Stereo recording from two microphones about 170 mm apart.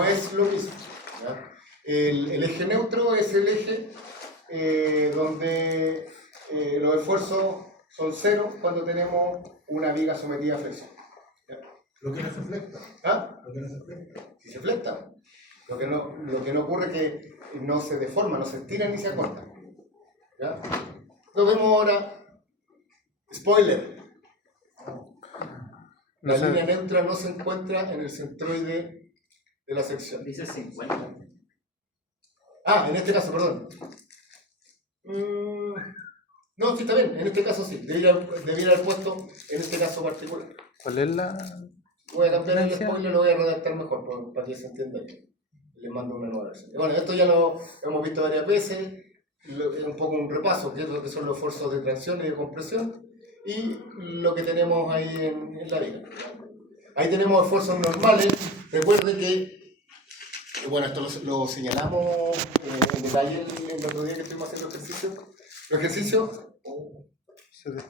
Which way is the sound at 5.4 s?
90° right.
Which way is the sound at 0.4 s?
85° right.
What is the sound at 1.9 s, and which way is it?
A man's voice, 90° right.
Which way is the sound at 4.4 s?
90° right.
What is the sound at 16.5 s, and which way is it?
A man's voice, 90° right.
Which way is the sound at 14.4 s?
90° right.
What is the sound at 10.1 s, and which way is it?
A man's voice, 90° right.